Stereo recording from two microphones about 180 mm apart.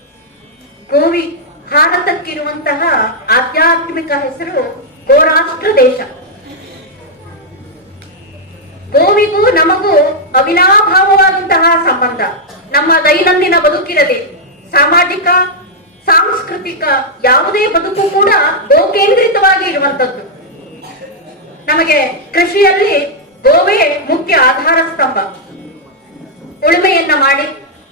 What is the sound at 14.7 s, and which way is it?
A woman's voice, 55° left (ahead or behind).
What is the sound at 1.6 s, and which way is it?
A woman's voice, 55° left (ahead or behind).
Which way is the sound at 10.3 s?
55° left (ahead or behind).